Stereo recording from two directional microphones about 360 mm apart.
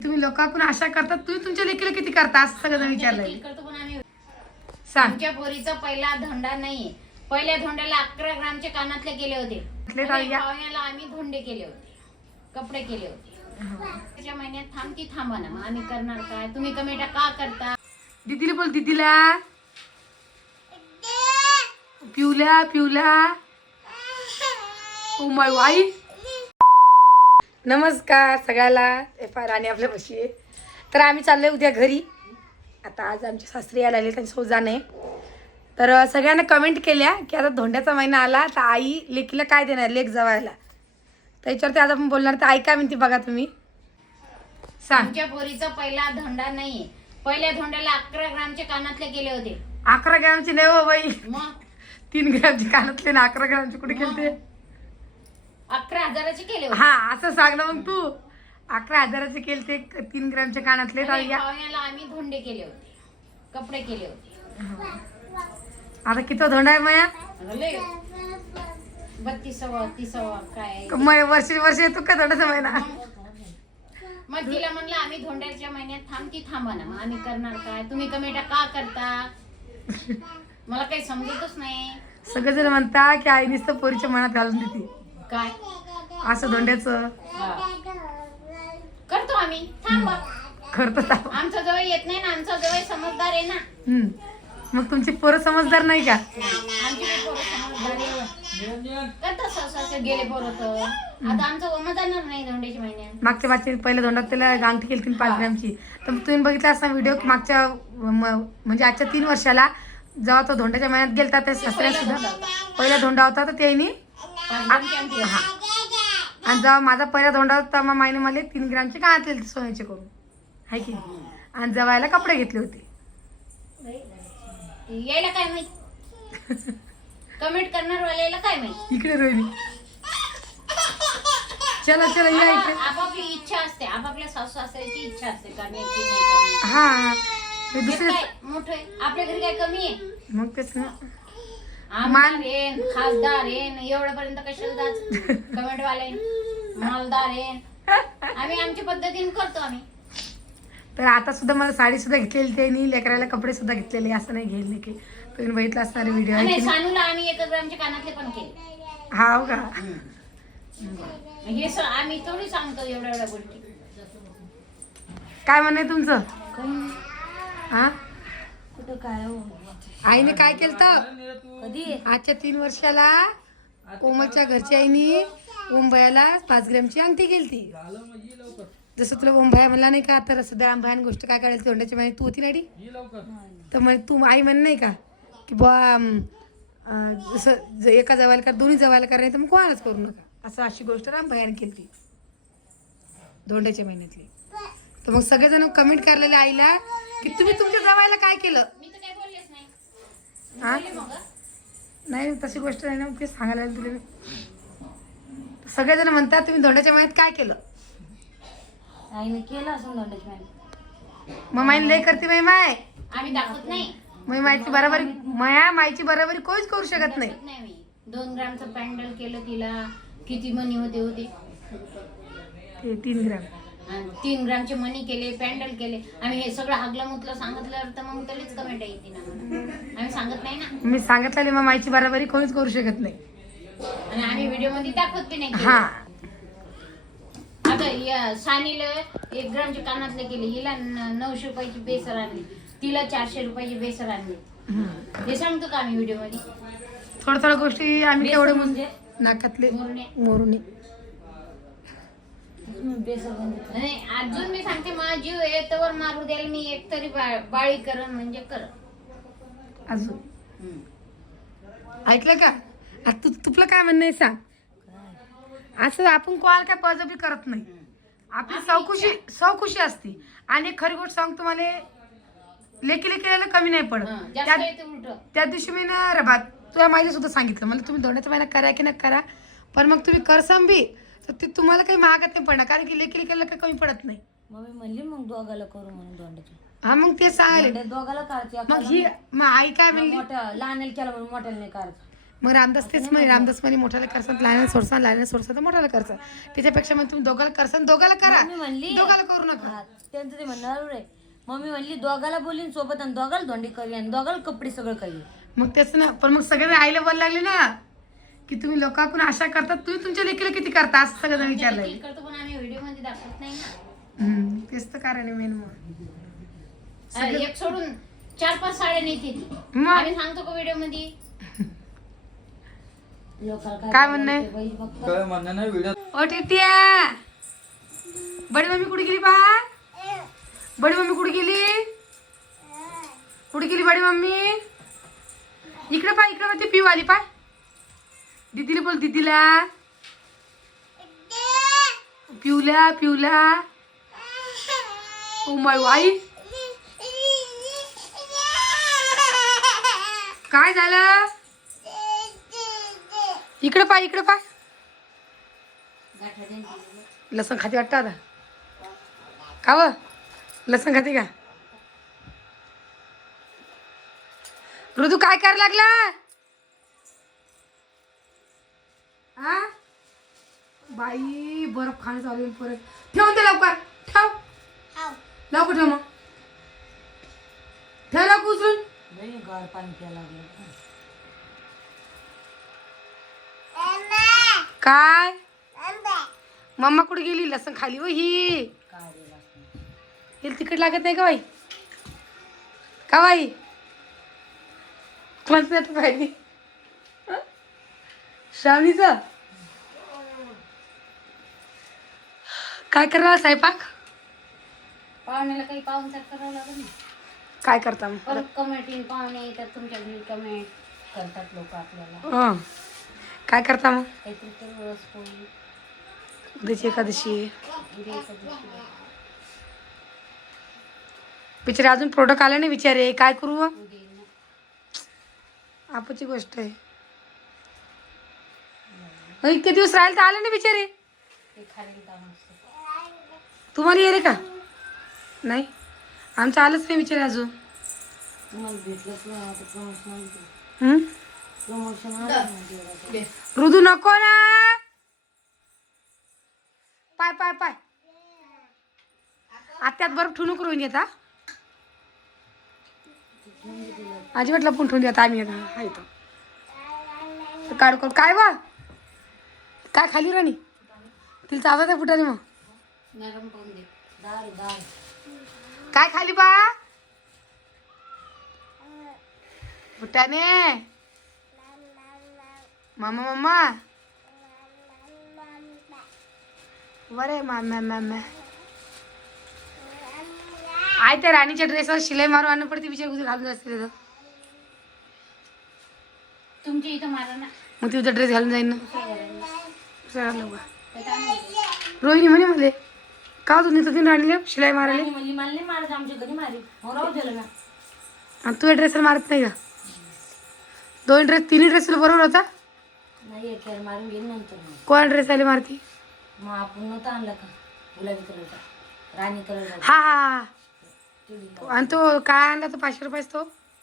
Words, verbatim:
तुम्ही लोकांकडून आशा करतात, तुम्ही तुमच्या लेकीला किती करता असं सगळं विचारलंय. सांग. आमच्या पोरीचा पहिला धोंडा नाहीये. पहिल्या धोंड्याला अकरा ग्रामचे कानातले केले होते. पाहुण्याला आम्ही धोंडे केले होते, कपडे केले होते. त्याच्या महिन्यात थांबती थांबा ना, मग आम्ही करणार काय? तुम्ही कमेंट का करता? दीदीला बोल, दीदीला पिवला पिवला. Oh my I. नमस्कार सगळ्याला. एफ आर आणि आपल्या बशी आहे. तर आम्ही चाललोय उद्या घरी. आता आज आमचे सासरी यायला आले, त्यांच्यासोबत जाणं आहे. तर सगळ्यांना कमेंट केल्या की आता धोंड्याचा महिना आला तर आई लेकीला काय देणार, लेक जवायला. तर याच्यावरती आज आपण बोलणार. तर आई काय म्हणते बघा तुम्ही. सांग. आमच्या पोरीचा पहिला धोंडा नाहीये. पहिल्या धोंड्याला अकरा ग्रामचे कानातले केले होते. अकरा ग्रामचे नाही हो बाई, मग तीन ग्रामचे कानातले ना. अकरा ग्रामचे कुठे केलते? अकरा हजाराचे केले. हा असं सांग ना मग तू. अकरा हजाराचे केले ते तीन ग्रामचे कानातले. पाहुण्याला आम्ही धोंडे केले होते, कपडे केले होते. आता किती धोंडा आहे माया? बत्तीसावा तीसावा काय वर्ष वर्ष येतो का धोंडाचा महिना? मग तिला म्हणलं आम्ही धोंड्याच्या महिन्यात थांबती थांबा ना, मग आम्ही करणार काय? तुम्ही कमेंट का करता? मला काही समजतच नाही. सगळेजण म्हणता की आई नुसतं पोरीच्या मनात घालून देते काय असं धोंड्याचं. करतो आम्ही, थांबा करतो. आमचा जवळ येत नाही ना, आमचा जवळ समजदार आहे ना. मग तुमची पोरं समजदार नाही का? आमची पोरं समजदार करतात. गेले पोरं तर आता आमचं वम जाणार नाही धोंड्याच्या महिन्यात. मागच्या मागच्या पहिल्या धोंडात त्याला गांठी केली तीन पाच ग्रामची. तर तुम्ही बघितला असा व्हिडिओ मागच्या म्हणजे आजच्या तीन वर्षाला जेव्हा तो धोंड्याच्या महिन्यात गेलता त्या सासऱ्या सुद्धा पहिला धोंडा होता. तर त्यांनी आणि जेव्हा माझा पहिला धोंडा होता मग माईने मला तीन ग्रामचे कानातले सोन्याचे करून हाय की. आणि जवायला कपडे घेतले होते. यायला काय माहित, कमेंट करणार वाल्याला काय माहित. इकडे रोहिणी चला चला या इकडे. आपापली इच्छा असते, आपापल्या सासू सासऱ्याची इच्छा असते करण्याची नाही करण्याची. हा दुसरे मोठं आहे आपल्या घरी काय कमी आहे? मग तेच ना. आमदार आहे, खासदार आहे, एवढ्यापर्यंत कशाला जायचं? कमेंट वाले मालदार आहे. आम्ही आमच्या पद्धतीने करतो आम्ही. तर आता सुद्धा मला साडी सुद्धा घेतलेली त्यांनी, लेकराला कपडे सुद्धा घेतलेले. असं नाही घेतले की तुम्ही बघितलं असणारे व्हिडिओ. सानूला आम्ही एक ग्रामचे कानातले पण केले. हा का? हे आम्ही थोडी सांगतो एवढ्या एवढ्या गोष्टी. काय म्हणणं आहे तुमचं? हा कुठं काय आईने काय केलं कधी आजच्या तीन वर्षाला कोमलच्या घरच्या आईने ओंबयाला पाच ग्रामची अंगठी केली. जसं तुला ओंबया म्हणला नाही का आता सध्या भयान गोष्ट काय काढायला तोंडाच्या महिन्यात तू होती नाडी. तर मग तू आई म्हण नाही का की बा जसं एका जवायला कर दोन्ही जवायला कर नाही तर मग कोणालाच करू नका असं अशी गोष्ट राम भयान केली ती धोंड्याच्या महिन्यातली. तर मग सगळेजण कमेंट करलेले आईला की तुम्ही तुमच्या जवायला काय केलं. हा नाही तशी गोष्ट नाही ना मग सांगायला तुला. सगळेजण म्हणतात तुम्ही धोंड्याच्या महिन्यात काय केलं. आईने केलं असं धोंड्याच्या महिन्यात. मग माईने लय करते बाई माय. आम्ही दाखवत नाही. मग माईची बरोबरी माया माईची बरोबरी कोणीच करू शकत नाही. दोन ग्रामचं पॅन्डल केलं तिला. किती मनी होते होते ते तीन ग्राम तीन ग्रामचे मनी केले, पॅन्डल केले. आम्ही हे सगळं हागलं मुतलं सांगितलं तर मग तरीच कमेंट येते ना. आम्ही सांगत नाही ना. मी सांगितलं मग माईची बरोबरी कोणीच करू शकत नाही. आणि आम्ही व्हिडिओ मध्ये दाखवत नाही. हा आता या सानीला एक ग्रामचे कानातले केले. हिला नऊशे रुपयाची बेसर आणली, तिला चारशे रुपयाची बेसर आणली. हे सांगतो का आम्ही व्हिडिओ मध्ये? थोड्या थोड्या गोष्टी आम्ही एवढे म्हणजे नाकातले मोरणी अजून मी सांगते माझा जीव येतवर मारू द्यायला मी एक तरी बाळी करण म्हणजे कर. अजून ऐकलं का? तू तुला काय म्हणणं आहे सांग. असं आपण कोणाला काय बळजबरी करत नाही, आपली सौखुशी सौखुशी असते. आणि खरी गोष्ट सांगतो, मला लेकी लेकीला कमी नाही पडत. त्या दिवशी मी ना रे बा तुझ्या माहिती सुद्धा सांगितलं मला, तुम्ही दोंड्याचा महिना करा की नाही करा, पण मग तुम्ही करसाम बी तर ते तुम्हाला काही महागात नाही पडणार, कारण की लेकी लेकीला काही कमी पडत नाही. मग म्हणली मग दोघाला करू म्हणून दोंड्याच्या. हा मग ते सांगाले दोघाला करायचं. मग ही मग आई काय म्हणली, लहान केलं म्हणून मोठ्याला नाही करायचं. मग रामदास तेच म्हणे, रामदास म्हणे मोठ्याला करसान, लहान सोडसान, लहान सोडसान तर मोठ्याला करसान. त्याच्यापेक्षा मग तुम्ही दोघाला करसान, दोघाला करा, दोघाला करू नका. त्यांचं ते म्हणणार रे. मम्मी म्हणली दोघाला बोलीन सोबत आणि दोघाला धोंडी करी आणि दोघाला कपडे सगळं करी. मग तेच ना, पण मग सगळे आईला बोल लागले ना की तुम्ही लोकांकडून आशा करतात, तुम्ही तुमच्या लेकीला किती करता असं सगळं विचारलं. तेच तर कारण आहे मेन. मग एक सोडून चार पाच साड्या नेते आम्ही सांगतो का व्हिडिओ मध्ये. काय म्हणणं काय म्हणणं नाही व्हिडिओ. ओ टिट्या, बडी मम्मी कुठे गेली बा? बडी मम्मी कुठे गेली? कुठे गेली बडी मम्मी? इकडे पाय, इकडे ती पिऊ आली पाय. दीदीला बोल, दीदीला पिऊला पिऊला. ओ माय आई, काय झालं? इकडे पाय, इकडे पाय. लसण खाती वाटतं आता का व? लसण खाती का? ऋतू काय करायला लागला? हा बाई, बर्फ खाणं चालू आहे परत. ठेवून दे लवकर, ठेव लवकर, ठेव मग, ठेव लवकर उचलून. गार पाणी प्यायला लागलं काय? मम्मा कुठे गेली? लसण खाली. व ही तिकट लागत नाही का बाई? का बाई पाहिजे श्रावणीच काय करावं? स्वयंपाक पाहुण्याला काही पाहुणचार करावं लागेल. काय करता मग? कमेंट पाहुणे येतात तुमच्या घरी, कमेंट करतात लोक आपल्याला. काय करता मग? उद्याची एकादशी. बिचारे अजून प्रोडक्ट आले नाही बिचारे, काय करू? आपाची गोष्ट आहे. इतके दिवस राहिले तर आले नाही बिचारे. तुम्हाला ये रे का? नाही, आमचं आलंच नाही बिचारे अजून. ऋतू नको ना. पाय पाय पाय आत्यात बर्फ ठेवू नको रोहिणी. आता अजिबात लपून ठेवून देत आम्ही. आता काढ कर. काय वा काय खाली राणी? तिला चावत आहे फुटाने. मग काय खाली बा फुटाने? मामा मामा बरे माम्या माम्या. आय त्या राणीच्या ड्रेसवर शिलाई मारू आणणं पडते विचार कुठे घालून असते. तुमच्या इथं मारा ना, मग तुझा ड्रेस घालून जाईन ना. रोहिणी म्हणे मला का तू नेत राणीला शिलाई मारायला? तुझ्या ड्रेसवर मारत नाही का? दोन ड्रेस तिन्ही ड्रेस तुला बरोबर होता? कोणा ड्रेस आले मारती? हा हा आणि तो काय आणला तो पाचशे रुपयाच तो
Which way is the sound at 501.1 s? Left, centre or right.
Centre.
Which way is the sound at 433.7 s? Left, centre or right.
Centre.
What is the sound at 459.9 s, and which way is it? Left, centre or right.
A woman's voice, centre.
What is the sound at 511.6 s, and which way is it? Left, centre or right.
A woman's voice, centre.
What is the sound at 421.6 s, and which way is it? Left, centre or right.
A woman's voice, centre.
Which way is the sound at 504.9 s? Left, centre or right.
Centre.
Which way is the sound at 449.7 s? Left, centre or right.
Centre.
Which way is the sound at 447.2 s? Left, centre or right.
Centre.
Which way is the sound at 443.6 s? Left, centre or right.
Centre.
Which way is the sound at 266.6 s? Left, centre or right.
Centre.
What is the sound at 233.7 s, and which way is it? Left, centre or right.
A woman's voice, centre.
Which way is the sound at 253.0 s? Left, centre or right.
Centre.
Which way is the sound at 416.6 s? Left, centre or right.
Centre.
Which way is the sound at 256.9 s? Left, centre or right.
Centre.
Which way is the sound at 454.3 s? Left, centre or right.
Centre.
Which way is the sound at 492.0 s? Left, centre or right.
Centre.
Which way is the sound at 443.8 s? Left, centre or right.
Centre.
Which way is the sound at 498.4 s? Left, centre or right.
Centre.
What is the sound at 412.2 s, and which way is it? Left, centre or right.
A woman's voice, centre.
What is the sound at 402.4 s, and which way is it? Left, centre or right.
Speech, centre.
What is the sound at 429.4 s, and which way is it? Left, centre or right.
A woman's voice, centre.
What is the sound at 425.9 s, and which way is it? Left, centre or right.
A woman's voice, centre.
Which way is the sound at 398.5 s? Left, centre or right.
Centre.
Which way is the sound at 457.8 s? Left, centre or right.
Centre.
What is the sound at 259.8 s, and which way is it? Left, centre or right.
A woman's voice, centre.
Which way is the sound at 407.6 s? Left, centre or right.
Centre.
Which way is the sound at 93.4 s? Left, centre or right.
Centre.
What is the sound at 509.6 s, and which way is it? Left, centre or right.
A woman's voice, centre.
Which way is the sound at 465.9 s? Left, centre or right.
Centre.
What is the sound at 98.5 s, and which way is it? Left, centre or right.
A woman's voice, centre.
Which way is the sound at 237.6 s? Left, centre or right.
Centre.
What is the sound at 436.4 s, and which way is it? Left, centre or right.
A woman's voice, centre.